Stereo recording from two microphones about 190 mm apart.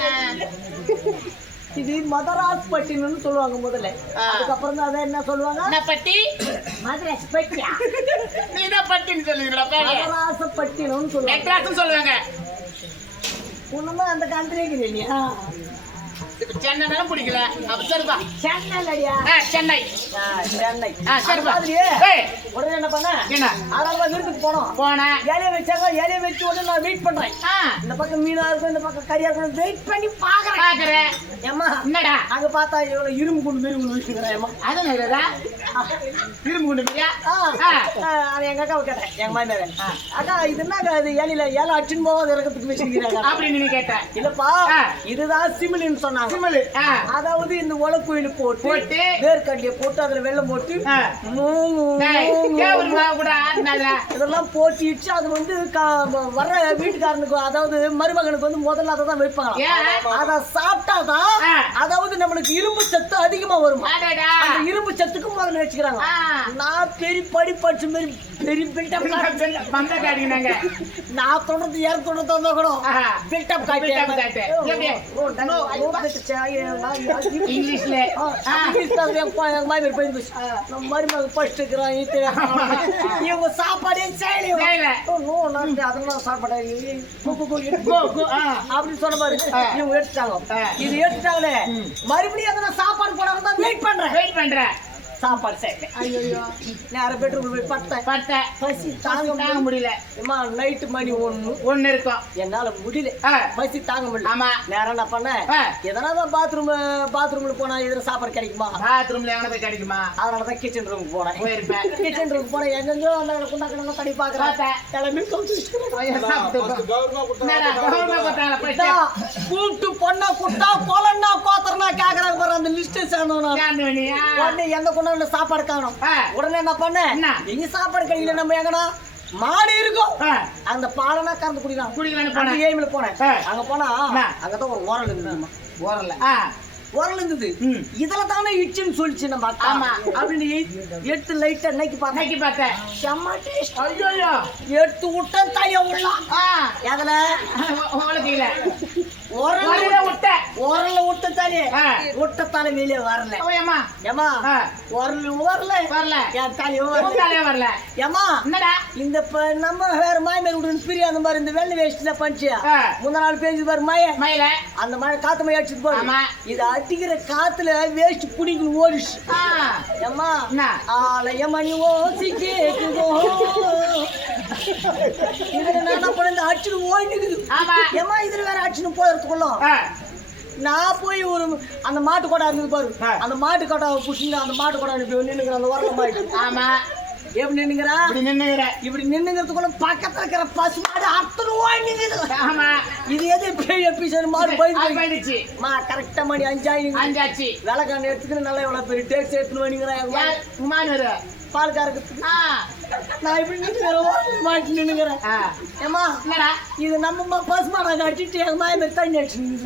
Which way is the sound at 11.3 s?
10° right (ahead or behind).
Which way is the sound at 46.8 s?
Centre (ahead or behind).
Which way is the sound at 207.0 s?
5° right (ahead or behind).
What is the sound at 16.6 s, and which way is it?
A woman's voice, 10° right (ahead or behind).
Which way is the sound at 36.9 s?
10° right (ahead or behind).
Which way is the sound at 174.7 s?
35° right (ahead or behind).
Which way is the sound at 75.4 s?
5° left (ahead or behind).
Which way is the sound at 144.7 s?
Centre (ahead or behind).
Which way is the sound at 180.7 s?
Centre (ahead or behind).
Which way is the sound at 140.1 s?
Centre (ahead or behind).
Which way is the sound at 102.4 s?
Centre (ahead or behind).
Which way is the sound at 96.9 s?
Centre (ahead or behind).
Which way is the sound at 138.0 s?
Centre (ahead or behind).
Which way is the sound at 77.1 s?
40° right (ahead or behind).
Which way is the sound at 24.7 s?
10° left (ahead or behind).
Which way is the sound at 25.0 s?
10° right (ahead or behind).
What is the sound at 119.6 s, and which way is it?
A man's voice, centre (ahead or behind).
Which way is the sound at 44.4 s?
5° right (ahead or behind).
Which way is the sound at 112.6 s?
Centre (ahead or behind).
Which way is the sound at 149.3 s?
Centre (ahead or behind).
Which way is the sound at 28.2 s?
10° right (ahead or behind).